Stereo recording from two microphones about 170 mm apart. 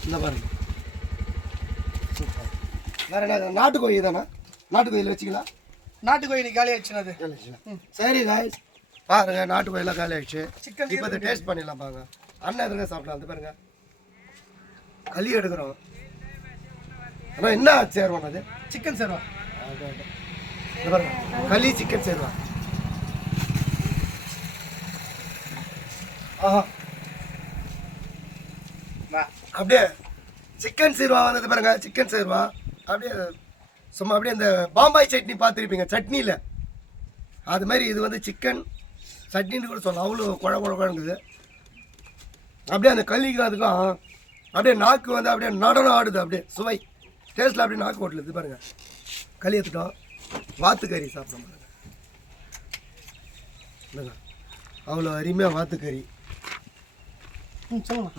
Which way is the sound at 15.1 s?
15° left (ahead or behind).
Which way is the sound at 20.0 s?
90° right.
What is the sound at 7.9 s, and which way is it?
Speech, 50° left (ahead or behind).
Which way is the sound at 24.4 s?
85° right.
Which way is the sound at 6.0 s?
Centre (ahead or behind).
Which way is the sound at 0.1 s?
30° left (ahead or behind).